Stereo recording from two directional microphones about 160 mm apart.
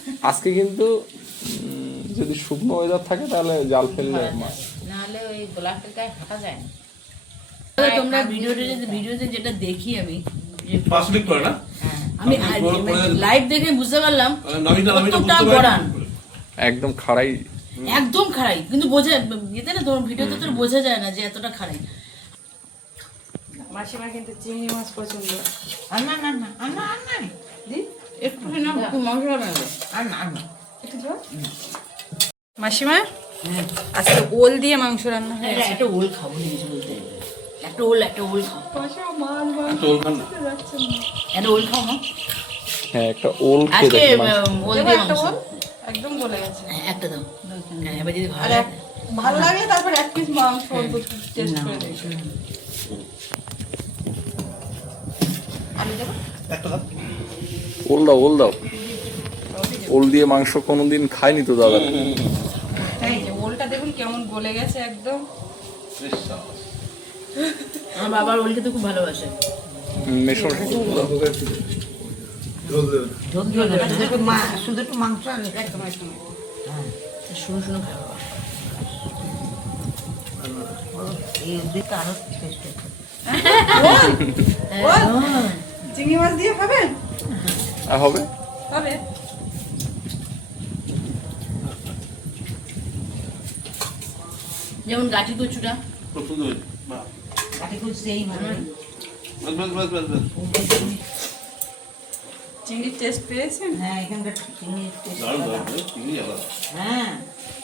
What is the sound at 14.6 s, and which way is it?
A man's voice, 15° right (ahead or behind).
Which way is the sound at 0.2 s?
20° left (ahead or behind).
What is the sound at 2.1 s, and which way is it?
Speech, 25° left (ahead or behind).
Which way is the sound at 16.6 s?
10° left (ahead or behind).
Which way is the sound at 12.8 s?
5° left (ahead or behind).